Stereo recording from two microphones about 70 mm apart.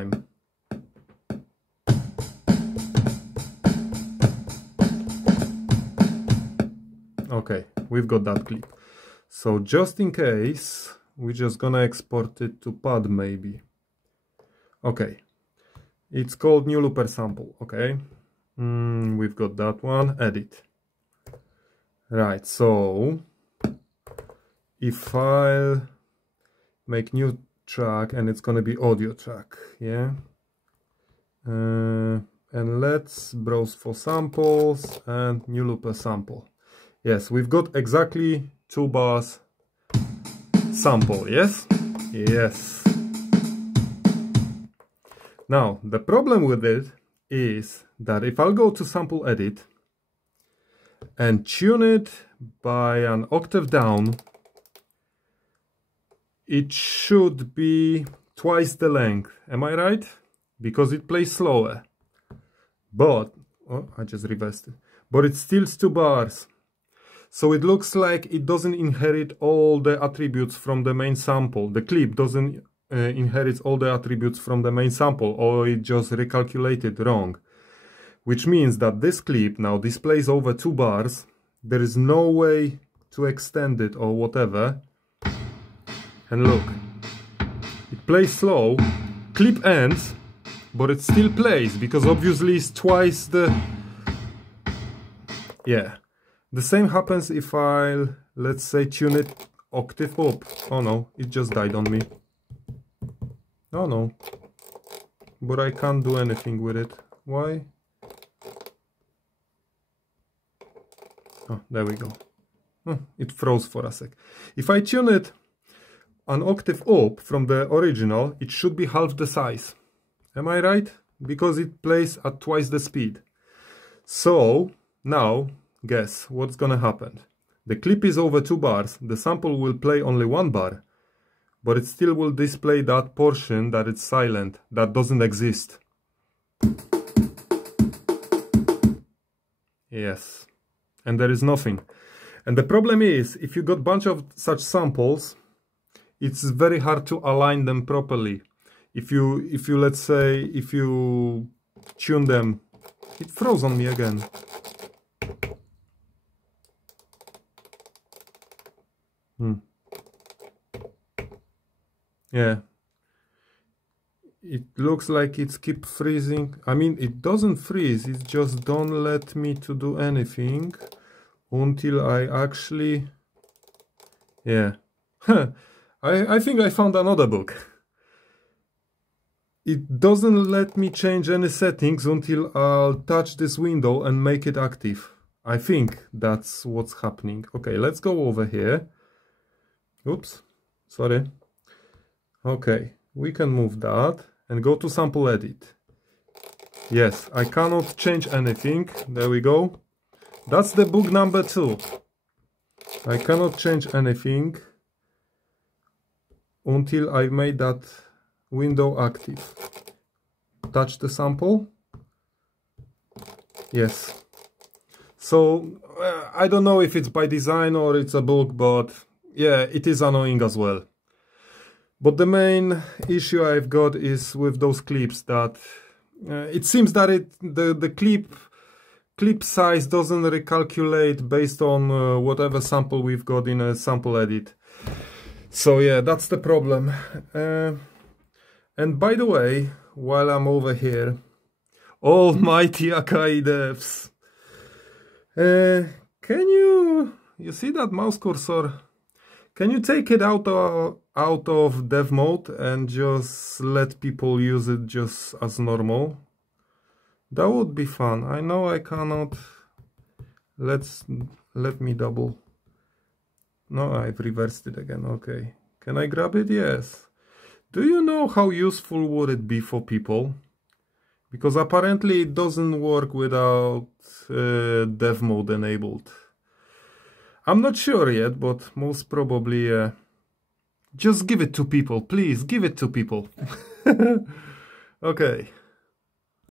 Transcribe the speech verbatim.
Okay, we've got that clip. So just in case, we're just gonna export it to P A D maybe. Okay, it's called new looper sample. Okay, mm, we've got that one. Edit. Right, so if I'll make new track and it's gonna be audio track, yeah. Uh, and let's browse for samples and new looper sample. Yes, we've got exactly two bars sample, yes? Yes. Now, the problem with it is that if I'll go to sample edit and tune it by an octave down, it should be twice the length. Am I right? Because it plays slower. But, oh, I just reversed it. But it steals two bars. So it looks like it doesn't inherit all the attributes from the main sample. The clip doesn't uh, inherit all the attributes from the main sample, or it just recalculated wrong. Which means that this clip now displays over two bars. There is no way to extend it or whatever. And look, it plays slow, clip ends, but it still plays because obviously it's twice the... Yeah. The same happens if I'll, let's say, tune it octave up. Oh no, it just died on me. Oh no. But I can't do anything with it. Why? Oh, there we go. Oh, it froze for a sec. If I tune it an octave up from the original, it should be half the size. Am I right? Because it plays at twice the speed. So, now... guess what's gonna happen. The clip is over two bars, the sample will play only one bar, but it still will display that portion that it's silent, that doesn't exist. Yes, and there is nothing. And the problem is, if you got a bunch of such samples, it's very hard to align them properly. If you, if you let's say, if you tune them... It froze on me again. Hmm. Yeah, it looks like it's keep freezing. I mean, it doesn't freeze, it just don't let me to do anything until I actually... Yeah, I, I think I found another bug. It doesn't let me change any settings until I'll touch this window and make it active. I think that's what's happening. Okay, let's go over here. Oops, sorry. Okay, we can move that and go to sample edit. Yes, I cannot change anything. There we go. That's the bug number two. I cannot change anything until I made that window active. Touch the sample. Yes. So, uh, I don't know if it's by design or it's a bug, but yeah, it is annoying as well. But the main issue I've got is with those clips that uh, it seems that it the, the clip clip size doesn't recalculate based on uh, whatever sample we've got in a sample edit. So yeah, that's the problem. Uh, and by the way, while I'm over here, almighty Akai devs, uh, can you, you see that mouse cursor? Can you take it out of, out of dev mode and just let people use it just as normal? That would be fun. I know I cannot. Let's let me double. No, I've reversed it again. Okay. Can I grab it? Yes. Do you know how useful would it be for people? Because apparently it doesn't work without uh, dev mode enabled. I'm not sure yet, but most probably uh, just give it to people, please, give it to people. Okay.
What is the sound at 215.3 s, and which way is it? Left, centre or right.
Speech, left.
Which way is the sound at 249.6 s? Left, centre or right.
Left.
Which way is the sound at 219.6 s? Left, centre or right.
Left.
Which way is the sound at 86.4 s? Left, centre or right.
Right.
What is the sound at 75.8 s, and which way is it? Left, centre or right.
Speech, left.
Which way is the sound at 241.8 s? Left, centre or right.
Left.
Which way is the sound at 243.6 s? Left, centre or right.
Centre.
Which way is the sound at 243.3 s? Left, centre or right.
Left.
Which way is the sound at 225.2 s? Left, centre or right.
Left.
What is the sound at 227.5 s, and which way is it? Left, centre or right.
Speech, left.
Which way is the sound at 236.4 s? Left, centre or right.
Left.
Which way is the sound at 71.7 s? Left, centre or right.
Left.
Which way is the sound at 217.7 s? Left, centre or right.
Left.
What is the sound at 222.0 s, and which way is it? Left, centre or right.
Speech, left.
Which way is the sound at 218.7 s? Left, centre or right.
Left.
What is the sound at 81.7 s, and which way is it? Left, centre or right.
Speech, left.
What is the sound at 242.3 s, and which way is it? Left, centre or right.
Speech, centre.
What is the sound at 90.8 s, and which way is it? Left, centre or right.
Speech, centre.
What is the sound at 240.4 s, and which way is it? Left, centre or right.
Speech, left.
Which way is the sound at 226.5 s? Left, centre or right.
Left.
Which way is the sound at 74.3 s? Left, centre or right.
Left.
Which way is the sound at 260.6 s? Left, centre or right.
Centre.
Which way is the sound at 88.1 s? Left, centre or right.
Left.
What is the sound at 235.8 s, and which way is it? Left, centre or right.
Speech, centre.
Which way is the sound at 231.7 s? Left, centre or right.
Left.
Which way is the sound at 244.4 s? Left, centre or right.
Left.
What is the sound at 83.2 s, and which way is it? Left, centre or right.
Speech, left.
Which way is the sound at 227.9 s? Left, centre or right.
Left.